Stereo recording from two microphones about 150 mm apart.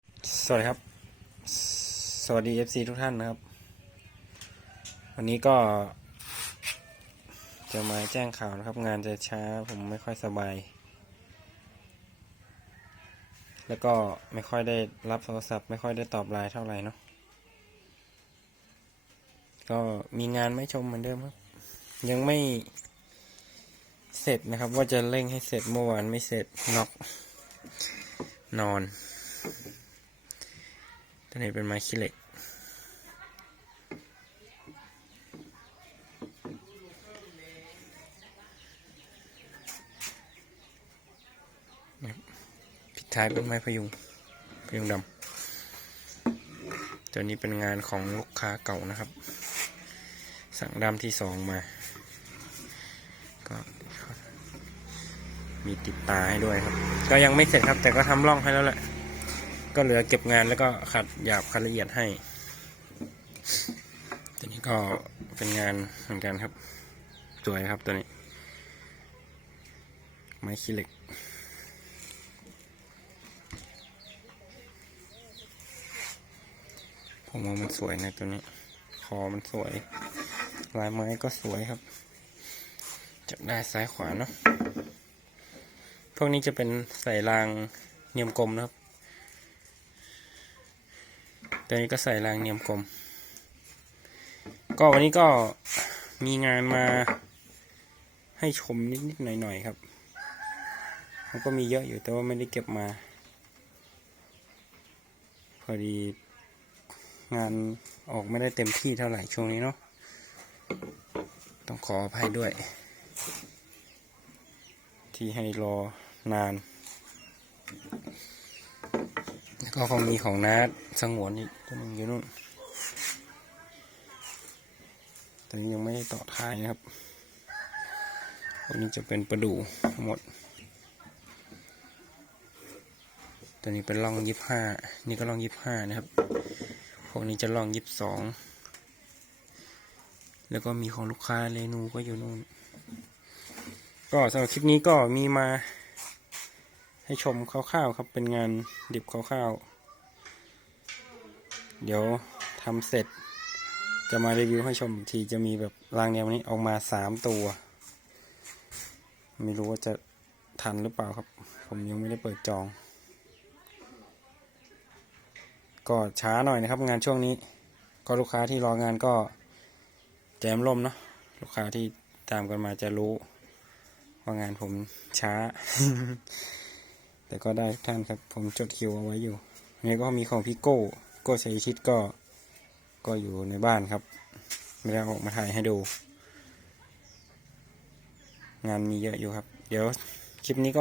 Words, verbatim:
สวัสดีครับสวัสดี เอฟ ซี ทุกท่านนะครับวันนี้ก็จะมาแจ้งข่าวนะครับงานจะช้าผมไม่ค่อยสบายแล้วก็ไม่ค่อยได้รับโทรศัพท์ไม่ค่อยได้ตอบไลน์เท่าไหร่เนาะก็มีงานไม่ชมเหมือนเดิมครับยังไม่เสร็จนะครับว่าจะเร่งให้เสร็จเมื่อวานไม่เสร็จน็อกนอนตัวนี้เป็นไม้ขี้เหล็กปิดท้ายเป็นไม้พยุงพยุงดำตัวนี้เป็นงานของลูกค้าเก่านะครับสั่งดำที่สองมาก็มีติดตาให้ด้วยครับก็ยังไม่เสร็จครับแต่ก็ทำร่องให้แล้วแหละก็เหลือเก็บงานแล้วก็ขัดหยาบขัดละเอียดให้ตัวนี้ก็เป็นงานเหมือนกันครับสวยครับตัวนี้ไม้ขี้เหล็กผมว่ามันสวยนะตัวนี้คอมันสวยลายไม้ก็สวยครับจับได้ซ้ายขวาเนาะพวกนี้จะเป็นใส่รางเนียมกลมนะครับตัวนี้ก็ใส่รางเนียมกลมก็วันนี้ก็มีงานมาให้ชมนิดๆหน่อยๆครับมันก็มีเยอะอยู่แต่ว่าไม่ได้เก็บมาพอดีงานออกไม่ได้เต็มที่เท่าไหร่ช่วงนี้เนาะต้องขออภัยด้วยที่ให้รอนานแล้วก็คงมีของนัดสงวนอีกตัวนึงอยู่นู่นแต่ยังไม่ได้ต่อท้ายนะครับตัวนี้จะเป็นประดู่หมดตัวนี้เป็นร่องยี่สิบห้านี่ก็ร่องยี่สิบห้านะครับพวกนี้จะร่องยี่สิบสองแล้วก็มีของลูกค้าเรนูก็อยู่นู่นก็สำหรับคลิปนี้ก็มีมาให้ชมคร่าวๆครับเป็นงานดิบคร่าวๆเดี๋ยวทำเสร็จจะมารีวิวให้ชมอีกทีจะมีแบบรางแนวนี้ออกมาสามตัวไม่รู้ว่าจะทันหรือเปล่าครับผมยังไม่ได้เปิดจองก็ช้าหน่อยนะครับงานช่วงนี้ก็ลูกค้าที่รองานก็แจมล่มเนาะลูกค้าที่ตามกันมาจะรู้ว่างานผมช้า แต่ก็ได้ท่านครับผมจดคิวเอาไว้อยู่นี่ก็มีของพี่โก้โก้ชัยชิดก็ก็อยู่ในบ้านครับไม่ได้ออกมาถ่ายให้ดูงานมีเยอะอยู่ครับเดี๋ยวคลิปนี้ก็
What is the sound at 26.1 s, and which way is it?
Speech, 15° left (ahead or behind).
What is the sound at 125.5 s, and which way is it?
Speech, 20° left (ahead or behind).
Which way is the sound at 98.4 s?
5° right (ahead or behind).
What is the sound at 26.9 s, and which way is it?
Speech, 40° left (ahead or behind).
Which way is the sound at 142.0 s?
30° left (ahead or behind).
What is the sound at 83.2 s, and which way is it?
Speech, centre (ahead or behind).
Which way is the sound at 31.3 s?
10° left (ahead or behind).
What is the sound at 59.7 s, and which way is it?
A man's voice, 20° left (ahead or behind).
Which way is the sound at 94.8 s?
5° left (ahead or behind).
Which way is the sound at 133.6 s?
25° left (ahead or behind).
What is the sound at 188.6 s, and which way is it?
Speech, 10° left (ahead or behind).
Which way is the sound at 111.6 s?
25° left (ahead or behind).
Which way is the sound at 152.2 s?
5° left (ahead or behind).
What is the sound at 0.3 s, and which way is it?
Speech, 10° right (ahead or behind).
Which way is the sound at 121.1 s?
45° left (ahead or behind).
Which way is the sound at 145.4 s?
10° left (ahead or behind).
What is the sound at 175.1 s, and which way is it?
Speech, 15° left (ahead or behind).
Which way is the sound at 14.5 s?
Centre (ahead or behind).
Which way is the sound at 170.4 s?
15° left (ahead or behind).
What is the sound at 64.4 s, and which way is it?
Speech, 15° left (ahead or behind).